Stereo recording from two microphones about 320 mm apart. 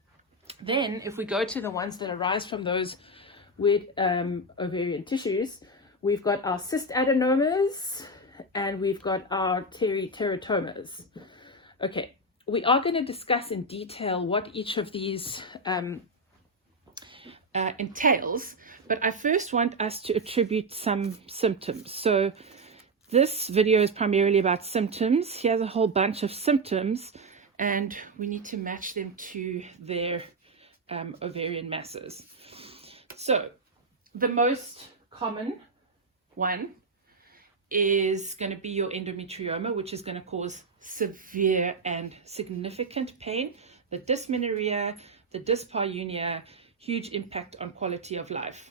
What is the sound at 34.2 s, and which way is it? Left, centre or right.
Speech, right.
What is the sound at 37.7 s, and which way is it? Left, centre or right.
Speech, right.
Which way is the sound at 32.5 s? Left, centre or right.
Centre.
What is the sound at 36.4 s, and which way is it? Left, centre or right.
Speech, right.